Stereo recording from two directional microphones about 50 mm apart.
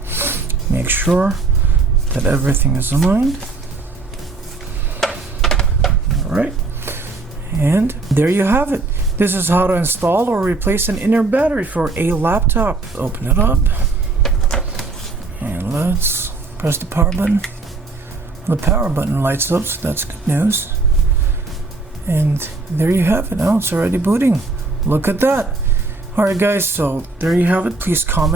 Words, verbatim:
make sure that everything is aligned. All right, and there you have it. This is how to install or replace an inner battery for a laptop. Open it up, and let's press the power button. The power button lights up, so that's good news. And there you have it. Now it's already booting. Look at that. Alright guys, so there you have it. Please comment.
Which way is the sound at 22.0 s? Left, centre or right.
Right.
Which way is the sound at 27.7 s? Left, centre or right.
Right.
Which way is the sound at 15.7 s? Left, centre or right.
Right.